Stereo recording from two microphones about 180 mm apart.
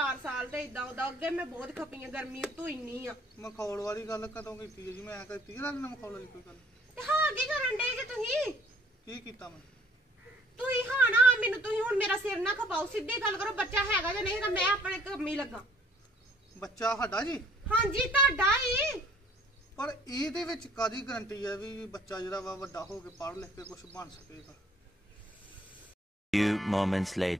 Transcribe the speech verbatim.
चार साल ते इदा उदा अगे मैं बहुत खपी गर्मी तो इन्नी आ मखौल वाली गल कदों कीती जी मैं करती है ना मखौल वाली कोई गल ते हां की करन दे जे तुही की कीता मैं तुही हां ना मेनू तुही हुन मेरा सिर ना खपाओ सीधी गल करो बच्चा हैगा जे नहीं ना मैं अपने कम्मी लगा बच्चा साडा जी हां जी ਤੁਹਾਡਾ ही पर ਇਹਦੇ ਵਿੱਚ ਕਾਦੀ ਗਾਰੰਟੀ ਹੈ ਵੀ ਬੱਚਾ ਜਿਹੜਾ ਵਾ ਵੱਡਾ ਹੋ ਕੇ ਪੜ੍ਹ ਲਿਖ ਕੇ ਕੁਝ ਬਣ ਸਕੇਗਾ few moments later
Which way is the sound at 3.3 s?
15° left (ahead or behind).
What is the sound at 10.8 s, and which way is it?
Speech, 10° right (ahead or behind).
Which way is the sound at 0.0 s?
10° right (ahead or behind).